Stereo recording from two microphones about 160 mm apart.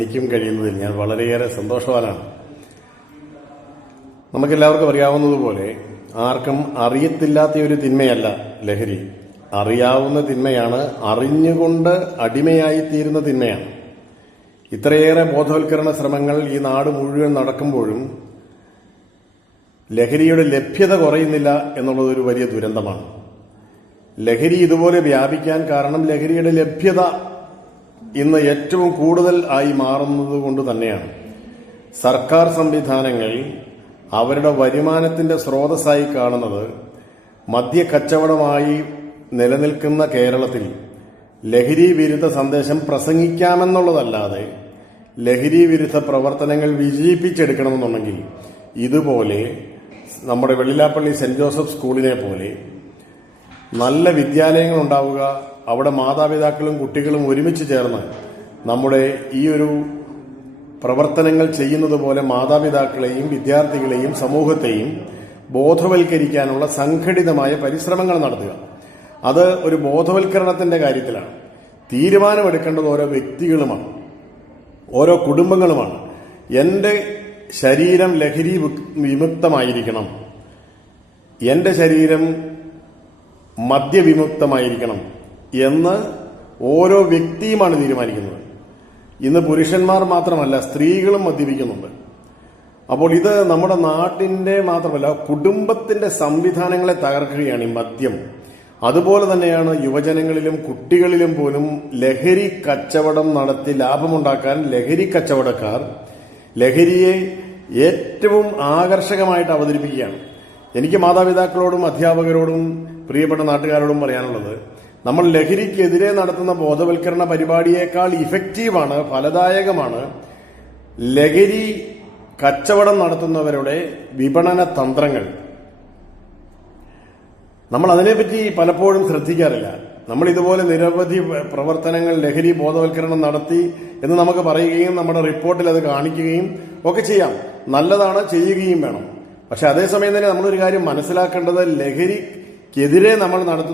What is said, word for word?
ും കഴിയുന്നതിൽ ഞാൻ വളരെയേറെ സന്തോഷവാനാണ്. നമുക്കെല്ലാവർക്കും അറിയാവുന്നതുപോലെ ആർക്കും അറിയത്തില്ലാത്ത ഒരു തിന്മയല്ല ലഹരി. അറിയാവുന്ന തിന്മയാണ്, അറിഞ്ഞുകൊണ്ട് അടിമയായിത്തീരുന്ന തിന്മയാണ്. ഇത്രയേറെ ബോധവൽക്കരണ ശ്രമങ്ങൾ ഈ നാട് മുഴുവൻ നടക്കുമ്പോഴും ലഹരിയുടെ ലഭ്യത കുറയുന്നില്ല എന്നുള്ളതൊരു വലിയ ദുരന്തമാണ്. ലഹരി ഇതുപോലെ വ്യാപിക്കാൻ കാരണം ലഹരിയുടെ ലഭ്യത ഇന്ന് ഏറ്റവും കൂടുതൽ ആയി മാറുന്നത് കൊണ്ട് തന്നെയാണ്. സർക്കാർ സംവിധാനങ്ങൾ അവരുടെ വരുമാനത്തിന്റെ സ്രോതസ്സായി കാണുന്നത് മദ്യക്കച്ചവടമായി നിലനിൽക്കുന്ന കേരളത്തിൽ ലഹരി വിരുദ്ധ സന്ദേശം പ്രസംഗിക്കാമെന്നുള്ളതല്ലാതെ ലഹരി വിരുദ്ധ പ്രവർത്തനങ്ങൾ വിജയിപ്പിച്ചെടുക്കണമെന്നുണ്ടെങ്കിൽ ഇതുപോലെ നമ്മുടെ വെള്ളിലാപ്പള്ളി സെന്റ് ജോസഫ് സ്കൂളിനെ പോലെ നല്ല വിദ്യാലയങ്ങൾ ഉണ്ടാവുക, അവിടെ മാതാപിതാക്കളും കുട്ടികളും ഒരുമിച്ച് ചേർന്ന് നമ്മുടെ ഈ ഒരു പ്രവർത്തനങ്ങൾ ചെയ്യുന്നത് പോലെ മാതാപിതാക്കളെയും വിദ്യാർത്ഥികളെയും സമൂഹത്തെയും ബോധവൽക്കരിക്കാനുള്ള സംഘടിതമായ പരിശ്രമങ്ങൾ നടത്തുക. അത് ഒരു ബോധവൽക്കരണത്തിന്റെ കാര്യത്തിലാണ്. തീരുമാനമെടുക്കേണ്ടത് ഓരോ വ്യക്തികളുമാണ്, ഓരോ കുടുംബങ്ങളുമാണ്. എന്റെ ശരീരം ലഹരി വിമുക്തമായിരിക്കണം, എന്റെ ശരീരം മദ്യവിമുക്തമായിരിക്കണം എന്ന് ഓരോ വ്യക്തിയുമാണ് തീരുമാനിക്കുന്നത്. ഇന്ന് പുരുഷന്മാർ മാത്രമല്ല, സ്ത്രീകളും മദ്യപിക്കുന്നുണ്ട്. അപ്പോൾ ഇത് നമ്മുടെ നാട്ടിന്റെ മാത്രമല്ല കുടുംബത്തിന്റെ സംവിധാനങ്ങളെ തകർക്കുകയാണ് ഈ മദ്യം. അതുപോലെ തന്നെയാണ് യുവജനങ്ങളിലും കുട്ടികളിലും പോലും ലഹരി കച്ചവടം നടത്തി ലാഭമുണ്ടാക്കാൻ ലഹരി കച്ചവടക്കാർ ലഹരിയെ ഏറ്റവും ആകർഷകമായിട്ട് അവതരിപ്പിക്കുകയാണ്. എനിക്ക് മാതാപിതാക്കളോടും അധ്യാപകരോടും പ്രിയപ്പെട്ട നാട്ടുകാരോടും പറയാനുള്ളത്, നമ്മൾ ലഹരിക്കെതിരെ നടത്തുന്ന ബോധവൽക്കരണ പരിപാടിയേക്കാൾ ഇഫക്റ്റീവാണ്, ഫലദായകമാണ് ലഹരി കച്ചവടം നടത്തുന്നവരുടെ വിപണന തന്ത്രങ്ങൾ. നമ്മൾ അതിനെപ്പറ്റി പലപ്പോഴും ശ്രദ്ധിക്കാറില്ല. നമ്മൾ ഇതുപോലെ നിരവധി പ്രവർത്തനങ്ങൾ ലഹരി ബോധവൽക്കരണം നടത്തി എന്ന് നമുക്ക് പറയുകയും നമ്മുടെ റിപ്പോർട്ടിൽ അത് കാണിക്കുകയും ഒക്കെ ചെയ്യാം. നല്ലതാണ്, ചെയ്യുകയും വേണം. പക്ഷെ അതേസമയം തന്നെ നമ്മളൊരു കാര്യം മനസ്സിലാക്കേണ്ടത്, ലഹരിക്കെതിരെ നമ്മൾ നടത്തുന്ന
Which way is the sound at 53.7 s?
15° left (ahead or behind).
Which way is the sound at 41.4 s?
10° left (ahead or behind).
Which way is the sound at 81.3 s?
15° left (ahead or behind).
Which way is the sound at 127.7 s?
15° left (ahead or behind).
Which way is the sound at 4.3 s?
10° left (ahead or behind).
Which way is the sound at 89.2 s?
10° left (ahead or behind).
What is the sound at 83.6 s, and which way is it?
A man's voice, 15° left (ahead or behind).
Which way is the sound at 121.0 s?
15° left (ahead or behind).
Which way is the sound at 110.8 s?
15° left (ahead or behind).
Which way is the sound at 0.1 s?
10° left (ahead or behind).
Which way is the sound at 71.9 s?
15° left (ahead or behind).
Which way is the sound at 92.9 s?
15° left (ahead or behind).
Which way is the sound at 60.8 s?
15° left (ahead or behind).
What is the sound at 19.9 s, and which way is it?
A man's voice, 15° left (ahead or behind).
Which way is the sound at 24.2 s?
15° left (ahead or behind).